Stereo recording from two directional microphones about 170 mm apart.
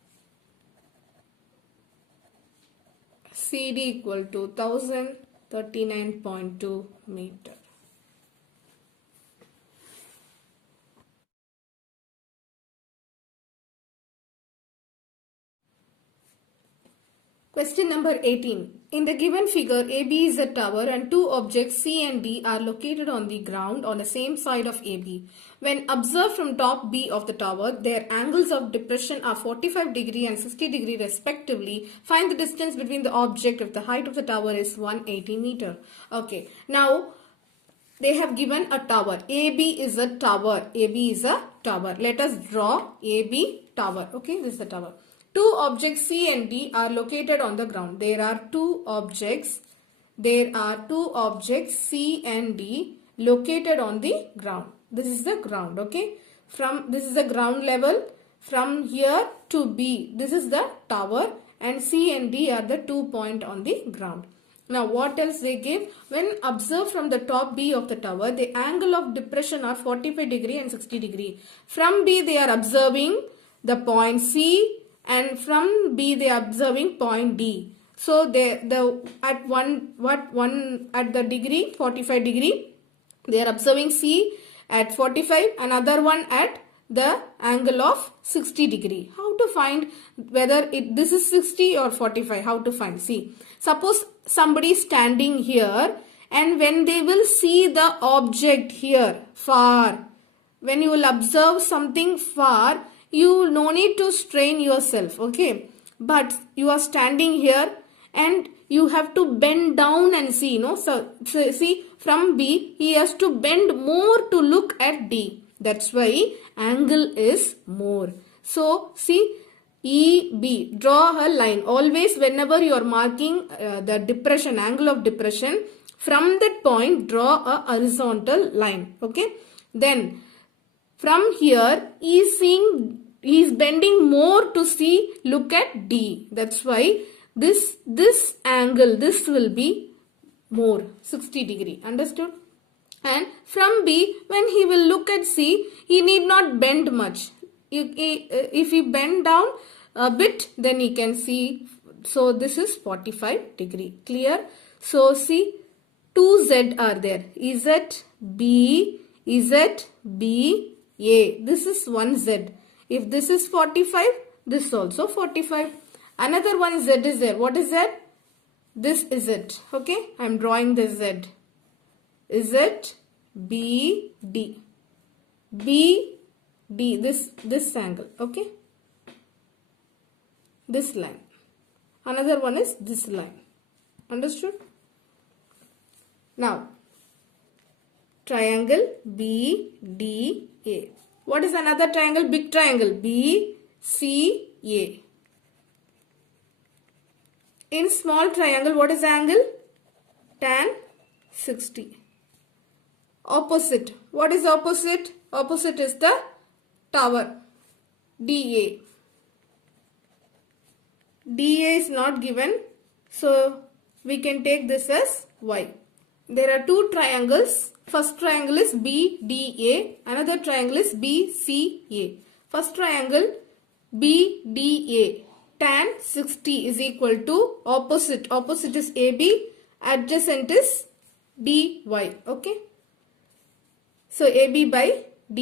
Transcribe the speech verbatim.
C D equal to one thousand thirty-nine point two meter. Question number eighteen. In the given figure, A B is a tower and two objects C and D are located on the ground on the same side of A B. When observed from top B of the tower, their angles of depression are forty-five degree and sixty degree respectively. Find the distance between the object if the height of the tower is one hundred eighty meter. Okay, now they have given a tower. A B is a tower. A B is a tower. Let us draw A B tower. Okay, this is the tower. Two objects C and D are located on the ground. There are two objects. There are two objects C and D located on the ground. This is the ground. Okay. From this is the ground level. From here to B, this is the tower, and C and D are the two points on the ground. Now what else they give? When observed from the top B of the tower, the angle of depression are forty-five degree and sixty degree. From B they are observing the point C, and from B they are observing point D. So they the at one what one at the degree forty-five degree they are observing C at forty-five, another one at the angle of sixty degree. How to find whether it this is sixty or forty-five? How to find? See, suppose somebody is standing here, and when they will see the object here far, when you will observe something far, you no need to strain yourself, okay? But you are standing here and you have to bend down and see, no? So, so see, from B, he has to bend more to look at D. That's why angle is more. So, see, E B, draw a line. Always whenever you are marking uh, the depression, angle of depression, from that point, draw a horizontal line, okay? Then, from here, he is seeing, he is bending more to see, look at D. That's why this, this angle, this will be more, sixty degree. Understood? And from B, when he will look at C, he need not bend much. If he bend down a bit, then he can see. So this is forty-five degree. Clear? So see, two Z are there. Z, B, Z, B, A. This is one Z. If this is forty-five, this is also forty-five. Another one Z is there. What is that? This is it. Okay. I am drawing the Z. Z, B, D. B, D. This, this angle. Okay. This line. Another one is this line. Understood? Now, triangle B D A. What is another triangle? Big triangle B C A. In small triangle, what is the angle? Tan sixty. Opposite. What is opposite? Opposite is the tower. D A. D A is not given, so we can take this as Y. There are two triangles. First triangle is B D A. Another triangle is B C A. First triangle B D A. Tan sixty is equal to opposite. Opposite is A B. Adjacent is D Y. Okay. So A B by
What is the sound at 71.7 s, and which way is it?
Speech, 30° left (ahead or behind).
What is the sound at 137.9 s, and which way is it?
A woman's voice, 30° left (ahead or behind).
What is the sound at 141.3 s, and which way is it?
A woman's voice, 35° left (ahead or behind).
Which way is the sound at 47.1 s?
30° left (ahead or behind).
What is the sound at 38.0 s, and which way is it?
A woman's voice, 40° left (ahead or behind).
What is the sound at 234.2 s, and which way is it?
A woman's voice, 45° left (ahead or behind).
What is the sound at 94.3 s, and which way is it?
A woman's voice, 30° left (ahead or behind).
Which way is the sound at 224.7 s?
40° left (ahead or behind).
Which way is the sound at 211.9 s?
40° left (ahead or behind).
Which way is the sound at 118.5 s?
30° left (ahead or behind).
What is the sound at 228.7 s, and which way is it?
A woman's voice, 45° left (ahead or behind).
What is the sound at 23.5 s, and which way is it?
Speech, 35° left (ahead or behind).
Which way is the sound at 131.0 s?
30° left (ahead or behind).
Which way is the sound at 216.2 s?
40° left (ahead or behind).